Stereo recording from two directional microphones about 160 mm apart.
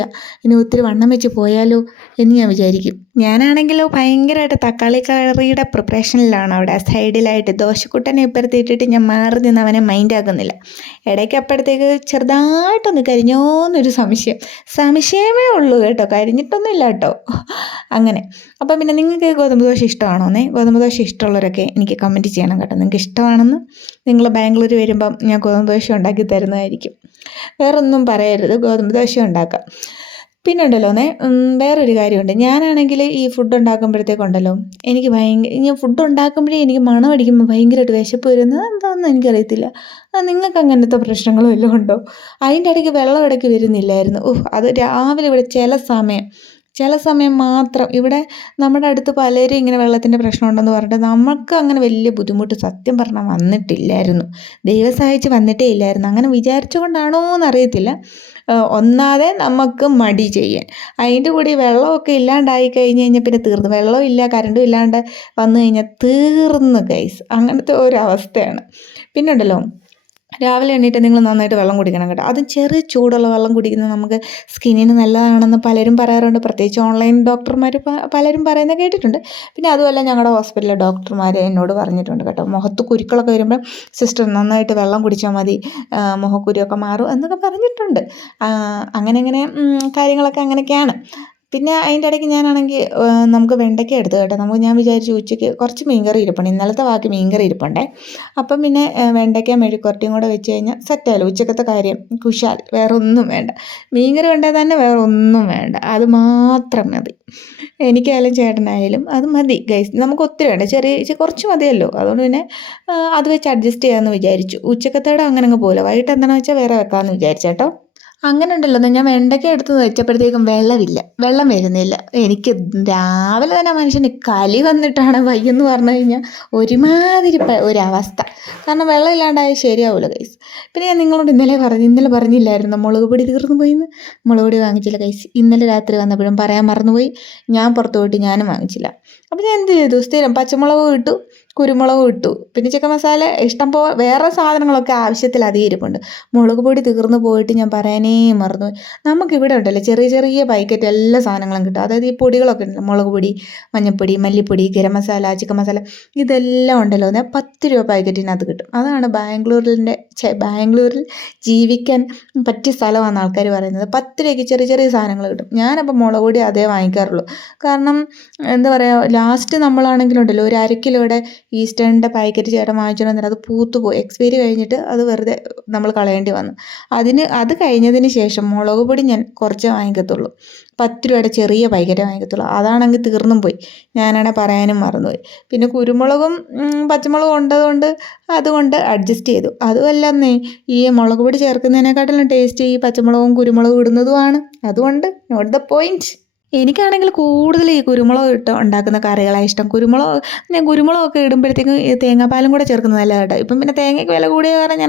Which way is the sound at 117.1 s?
40° left (ahead or behind).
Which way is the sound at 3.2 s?
65° left (ahead or behind).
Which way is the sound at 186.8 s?
25° left (ahead or behind).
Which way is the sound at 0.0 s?
25° left (ahead or behind).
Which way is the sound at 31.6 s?
35° left (ahead or behind).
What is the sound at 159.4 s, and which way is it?
A woman's voice, 20° left (ahead or behind).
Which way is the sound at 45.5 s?
35° left (ahead or behind).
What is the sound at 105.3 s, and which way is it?
Speech, 45° left (ahead or behind).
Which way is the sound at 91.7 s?
20° left (ahead or behind).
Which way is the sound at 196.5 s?
60° left (ahead or behind).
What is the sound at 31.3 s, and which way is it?
Speech, 20° left (ahead or behind).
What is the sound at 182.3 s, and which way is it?
A woman's voice, 25° left (ahead or behind).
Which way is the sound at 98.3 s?
20° left (ahead or behind).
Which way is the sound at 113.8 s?
35° left (ahead or behind).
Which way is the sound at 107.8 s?
35° left (ahead or behind).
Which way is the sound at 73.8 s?
25° left (ahead or behind).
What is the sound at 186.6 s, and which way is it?
Speech, 10° left (ahead or behind).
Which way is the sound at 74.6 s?
40° left (ahead or behind).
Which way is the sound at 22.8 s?
40° left (ahead or behind).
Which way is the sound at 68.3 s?
35° left (ahead or behind).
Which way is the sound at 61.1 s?
35° left (ahead or behind).